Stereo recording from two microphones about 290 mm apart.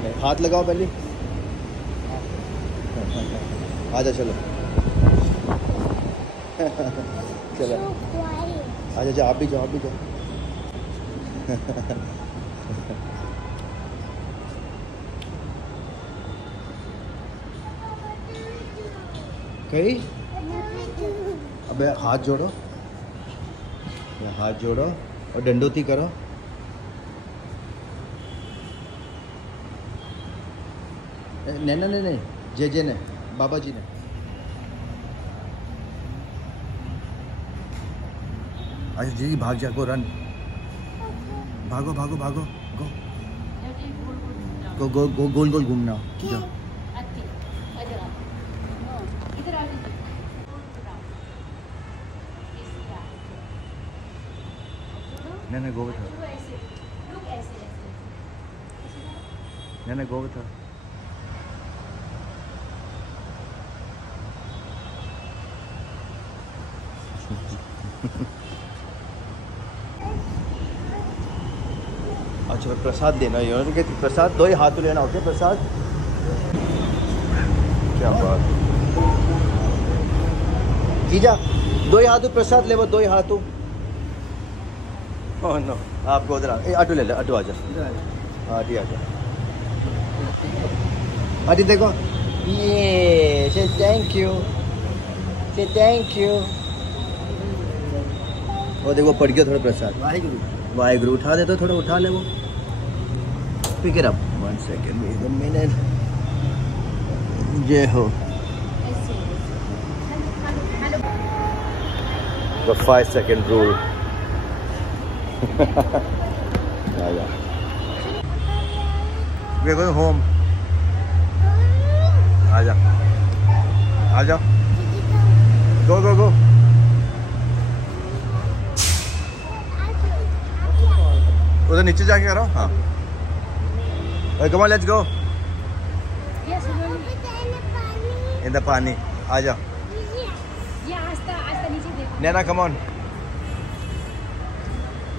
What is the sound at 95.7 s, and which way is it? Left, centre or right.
Speech, centre.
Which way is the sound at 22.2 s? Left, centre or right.
Left.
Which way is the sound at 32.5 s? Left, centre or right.
Left.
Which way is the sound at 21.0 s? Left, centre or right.
Centre.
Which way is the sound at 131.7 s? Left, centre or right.
Centre.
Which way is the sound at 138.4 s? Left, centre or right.
Centre.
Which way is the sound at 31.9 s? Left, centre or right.
Centre.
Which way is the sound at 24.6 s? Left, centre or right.
Left.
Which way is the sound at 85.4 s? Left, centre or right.
Centre.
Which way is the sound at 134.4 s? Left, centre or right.
Centre.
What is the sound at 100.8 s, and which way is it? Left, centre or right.
Speech, centre.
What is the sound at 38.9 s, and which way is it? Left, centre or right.
Speech, centre.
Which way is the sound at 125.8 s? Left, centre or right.
Centre.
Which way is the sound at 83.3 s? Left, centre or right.
Right.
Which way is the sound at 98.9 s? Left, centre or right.
Centre.